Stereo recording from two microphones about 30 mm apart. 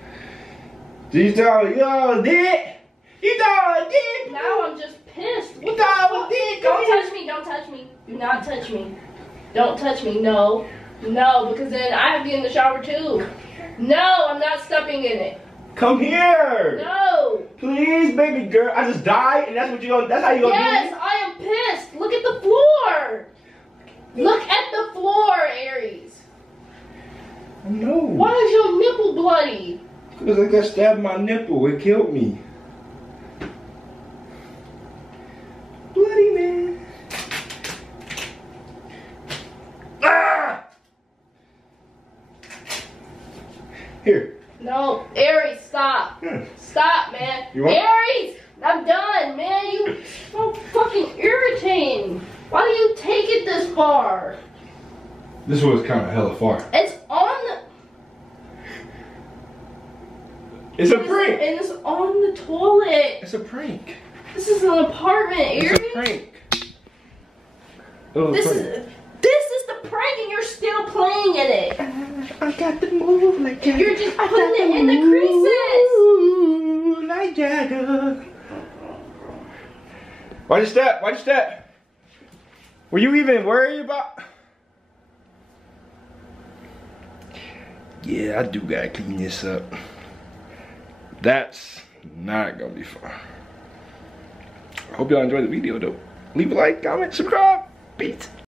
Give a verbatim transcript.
You thought you all did? You thought I did? Now I'm just pissed. You thought I did? Don't touch me, don't touch me. Do not touch me. Don't touch me, no. No, because then I have to get in the shower too. No, I'm not stepping in it. Come here. No. Please, baby girl. I just died and that's what you gonna, that's how you gonna yes, do it? Yes, I am pissed. Look at the floor. Look at the floor, Aries. No. Why is your nipple bloody? Because I got stabbed in my nipple. It killed me. Bloody man. Ah! Here. No, Aries, stop. Hmm. Stop, man. You want Aries, I'm done, man. You so fucking irritating. Why do you take it this far? This was kind of hella far. It's on the... It's a prank. And it's on the toilet. It's a prank. This is an apartment, Aries. It's a prank. Oh, this prank. is this is the prank, and you're still playing in it. Uh, I got to move like Jagger. You're just putting it in the creases. Like Jagger. Why'd you step? Why'd you step? Were you even worried about? Yeah, I do gotta clean this up. That's not gonna be fun. I hope y'all enjoyed the video though. Leave a like, comment, subscribe. Peace.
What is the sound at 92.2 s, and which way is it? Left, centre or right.
Speech, centre.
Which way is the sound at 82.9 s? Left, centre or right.
Left.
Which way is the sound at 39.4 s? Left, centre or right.
Centre.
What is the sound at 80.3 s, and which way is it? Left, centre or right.
A man's voice, centre.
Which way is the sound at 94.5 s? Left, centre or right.
Centre.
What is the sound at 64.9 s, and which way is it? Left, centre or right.
A woman's voice, centre.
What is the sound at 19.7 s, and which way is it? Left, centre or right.
A woman's voice, centre.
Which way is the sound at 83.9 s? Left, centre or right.
Left.